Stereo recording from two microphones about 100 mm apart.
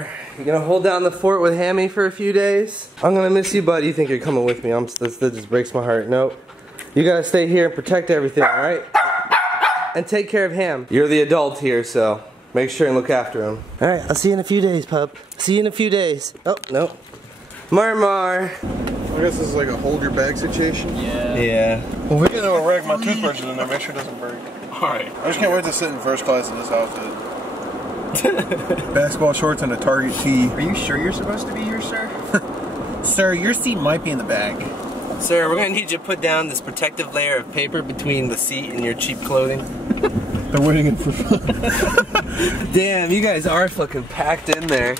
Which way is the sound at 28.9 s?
15° right (ahead or behind).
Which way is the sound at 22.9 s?
10° right (ahead or behind).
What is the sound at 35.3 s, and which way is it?
Speech, 20° left (ahead or behind).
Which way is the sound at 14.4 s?
45° right (ahead or behind).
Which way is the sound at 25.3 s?
15° right (ahead or behind).